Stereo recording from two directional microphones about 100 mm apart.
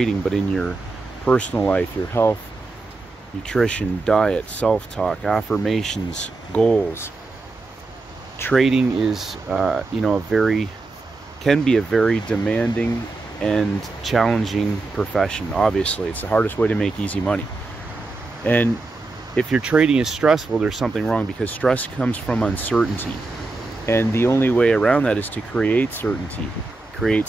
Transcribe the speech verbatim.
eating, but in your personal life, your health, nutrition, diet, self-talk, affirmations, goals. Trading is, uh, you know, a very, can be a very demanding and challenging profession. Obviously, it's the hardest way to make easy money. And if your trading is stressful, there's something wrong, because stress comes from uncertainty. And the only way around that is to create certainty, create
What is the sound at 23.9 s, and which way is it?
Speech, 25° left (ahead or behind).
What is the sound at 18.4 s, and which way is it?
Speech, 15° left (ahead or behind).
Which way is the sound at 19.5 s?
10° right (ahead or behind).